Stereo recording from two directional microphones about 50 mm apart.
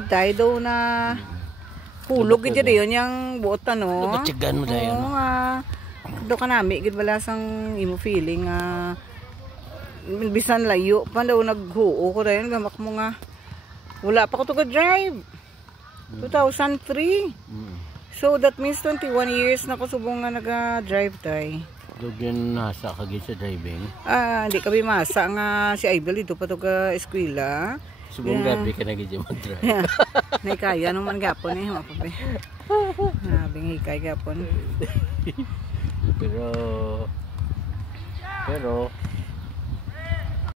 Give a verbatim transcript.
Tayo daw na hulog gid yun yung buotan no. Gatsagan mo dayon. Oo nga. Do ka nami gid wala sang imo feeling nga uh, bisan layo pa daw naghuo ko dayon gamak mo nga. Wala pa ko to drive. two thousand three. Mm. So that means twenty-one years na ko subong nga naga-drive tay. Dugyan nasa kagi sa driving. Ah, hindi kami masa nga si Idol dito pa to ka eskwela. Subong yeah. Gabi ka nagiging mag-drive. Yeah. Naikaya naman gapon eh. Mapapi. Nabing hikay gapon. Pero, pero,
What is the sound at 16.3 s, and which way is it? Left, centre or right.
Speech, right.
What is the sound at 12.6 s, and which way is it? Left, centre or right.
Speech, centre.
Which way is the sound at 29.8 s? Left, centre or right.
Centre.